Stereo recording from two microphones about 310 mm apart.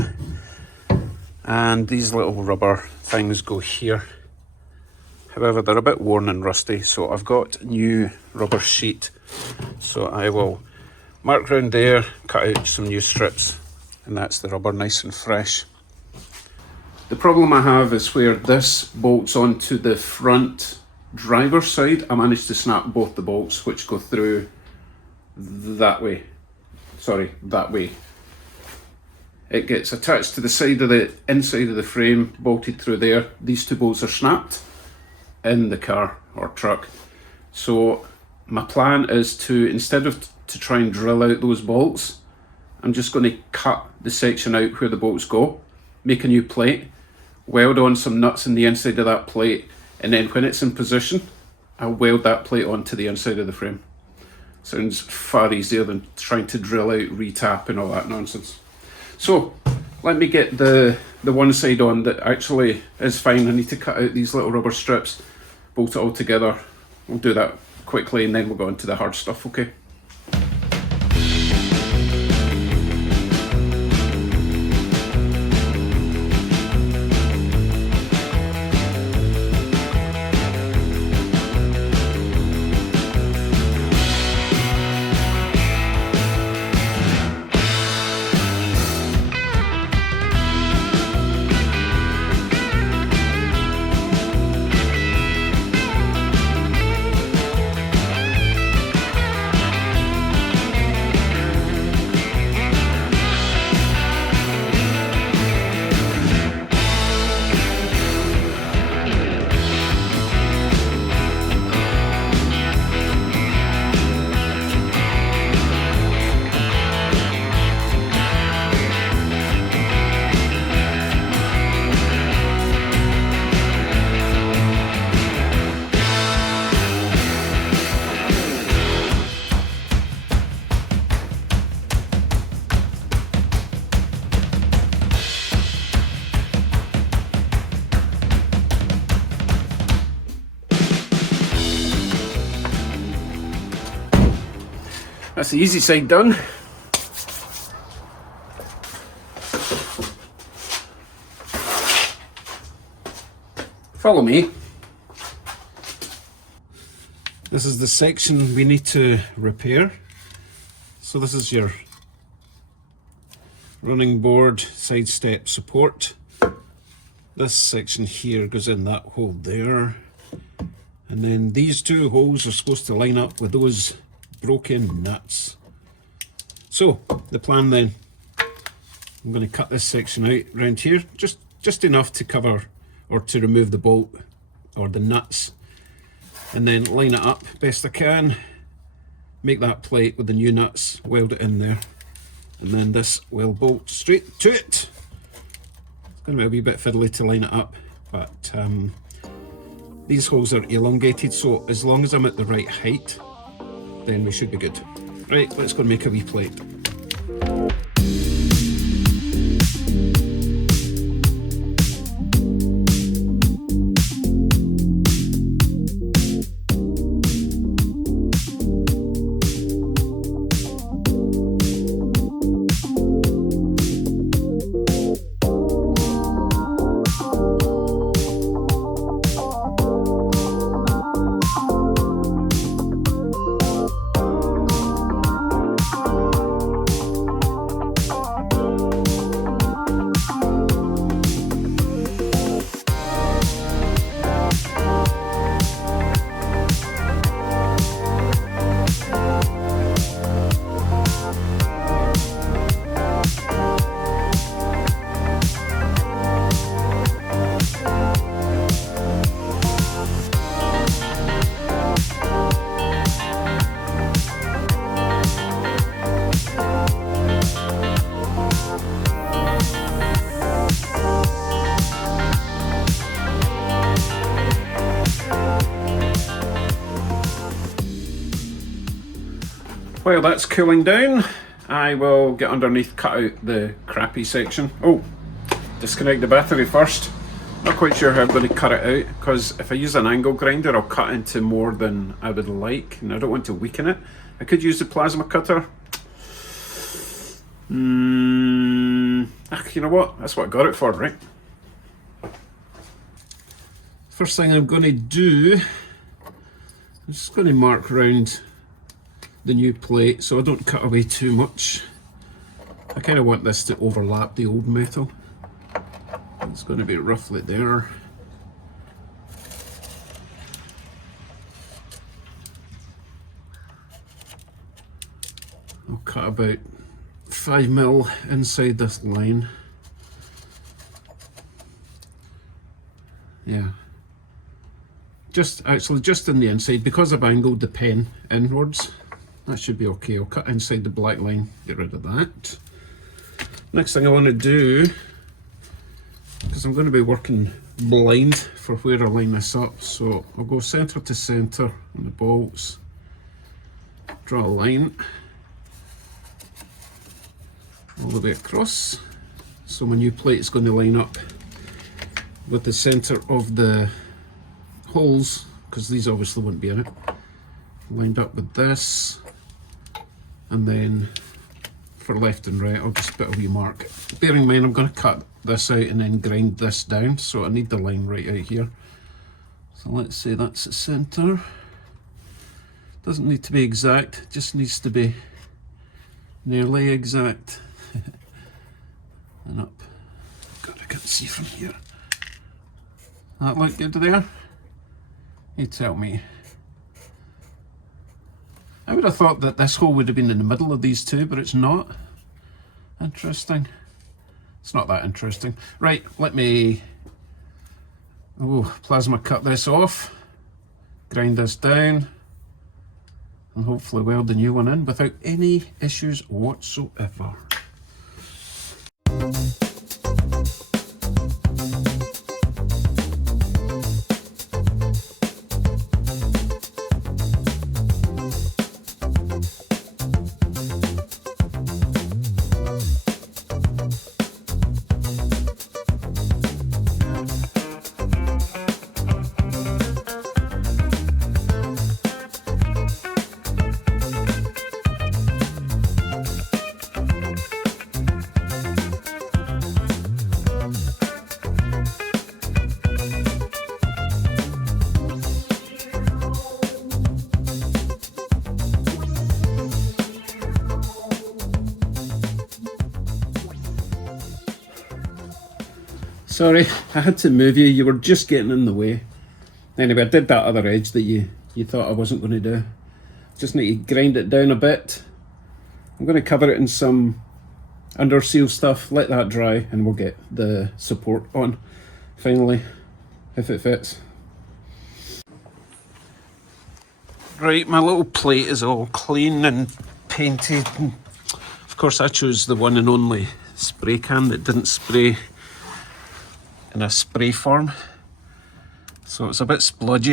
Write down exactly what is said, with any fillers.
And these little rubber things go here. However, they're a bit worn and rusty, so I've got new rubber sheet. So I will mark round there, cut out some new strips, and that's the rubber nice and fresh. The problem I have is where this bolts onto the front driver's side. I managed to snap both the bolts, which go through that way. Sorry, that way. It gets attached to the side of the inside of the frame, bolted through there. These two bolts are snapped in the car or truck. So my plan is to, instead of to try and drill out those bolts, I'm just going to cut the section out where the bolts go, make a new plate, weld on some nuts in the inside of that plate, and then when it's in position, I'll weld that plate onto the inside of the frame. Sounds far easier than trying to drill out, retap and all that nonsense. So let me get the, the one side on that actually is fine. I need to cut out these little rubber strips, bolt it all together. We'll do that quickly and then we'll go into the hard stuff, okay? That's the easy side done. Follow me. This is the section we need to repair. So this is your running board side step support. This section here goes in that hole there. And then these two holes are supposed to line up with those broken nuts. So the plan then, I'm going to cut this section out around here, just just enough to cover or to remove the bolt or the nuts, and then line it up best I can, make that plate with the new nuts, weld it in there, and then this will bolt straight to it. It's going to be a wee bit fiddly to line it up, but um, these holes are elongated, so as long as I'm at the right height, then we should be good. Right, let's go and make a wee plate. While that's cooling down, I will get underneath, cut out the crappy section. Oh, disconnect the battery first. Not quite sure how I'm going to cut it out, because if I use an angle grinder I'll cut into more than I would like, and I don't want to weaken it. I could use the plasma cutter. Mm, you know what, that's what I got it for, right? First thing I'm going to do, I'm just going to mark around the new plate so I don't cut away too much. I kind of want this to overlap the old metal. It's going to be roughly there. I'll cut about five mil inside this line. Yeah. Just actually just in the inside, because I've angled the pen inwards. That should be okay. I'll cut inside the black line, get rid of that. Next thing I want to do, because I'm going to be working blind for where I line this up, so I'll go centre to centre on the bolts, draw a line all the way across, so my new plate is going to line up with the centre of the holes, because these obviously wouldn't be in it, lined up with this. And then for left and right, I'll just put a wee mark. Bearing in mind I'm going to cut this out and then grind this down, so I need the line right out here. So let's say that's the centre. Doesn't need to be exact, just needs to be nearly exact. And up. God, I can't see from here. That look good there? You tell me. I would have thought that this hole would have been in the middle of these two, but it's not. Interesting. It's not that interesting. Right, let me oh, plasma cut this off, grind this down, and hopefully weld the new one in without any issues whatsoever. Sorry, I had to move you, you were just getting in the way. Anyway, I did that other edge that you, you thought I wasn't going to do. Just need to grind it down a bit. I'm going to cover it in some under seal stuff, let that dry, and we'll get the support on finally, if it fits. Right, my little plate is all clean and painted. And of course I chose the one and only spray can that didn't spray in a spray form, so it's a bit splodgy.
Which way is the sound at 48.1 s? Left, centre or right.
Centre.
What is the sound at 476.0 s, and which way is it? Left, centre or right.
Speech, centre.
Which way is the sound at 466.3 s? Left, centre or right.
Centre.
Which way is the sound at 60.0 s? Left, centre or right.
Centre.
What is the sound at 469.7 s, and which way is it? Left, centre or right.
Speech, centre.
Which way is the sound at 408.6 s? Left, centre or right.
Right.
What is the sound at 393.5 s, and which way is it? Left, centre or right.
Speech, right.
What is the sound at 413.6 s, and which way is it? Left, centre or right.
Speech, right.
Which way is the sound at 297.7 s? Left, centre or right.
Centre.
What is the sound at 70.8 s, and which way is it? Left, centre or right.
Music, centre.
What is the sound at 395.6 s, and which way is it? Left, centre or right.
Speech, right.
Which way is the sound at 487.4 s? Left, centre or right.
Centre.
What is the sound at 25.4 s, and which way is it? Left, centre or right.
Speech, centre.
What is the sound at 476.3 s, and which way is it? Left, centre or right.
Speech, centre.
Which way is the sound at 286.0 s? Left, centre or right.
Centre.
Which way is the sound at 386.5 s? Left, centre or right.
Right.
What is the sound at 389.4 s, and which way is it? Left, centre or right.
Speech, right.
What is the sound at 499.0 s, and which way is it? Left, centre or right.
Speech, centre.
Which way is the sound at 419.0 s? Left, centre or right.
Centre.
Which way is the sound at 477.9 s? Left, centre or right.
Centre.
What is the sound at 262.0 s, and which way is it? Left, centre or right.
Music, centre.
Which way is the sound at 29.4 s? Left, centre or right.
Centre.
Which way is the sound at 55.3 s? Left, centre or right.
Centre.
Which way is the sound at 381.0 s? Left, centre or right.
Right.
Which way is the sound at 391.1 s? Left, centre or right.
Right.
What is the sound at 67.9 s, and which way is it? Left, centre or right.
Speech, centre.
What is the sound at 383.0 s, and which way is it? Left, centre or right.
Speech, right.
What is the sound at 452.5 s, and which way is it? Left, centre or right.
Music, centre.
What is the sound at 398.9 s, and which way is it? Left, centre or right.
Speech, right.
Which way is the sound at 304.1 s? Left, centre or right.
Right.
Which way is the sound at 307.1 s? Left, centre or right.
Right.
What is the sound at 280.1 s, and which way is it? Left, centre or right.
Speech, centre.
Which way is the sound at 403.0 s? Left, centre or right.
Right.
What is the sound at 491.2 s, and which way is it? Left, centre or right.
Speech, centre.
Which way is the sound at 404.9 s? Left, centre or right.
Right.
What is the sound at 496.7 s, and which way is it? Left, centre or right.
Speech, centre.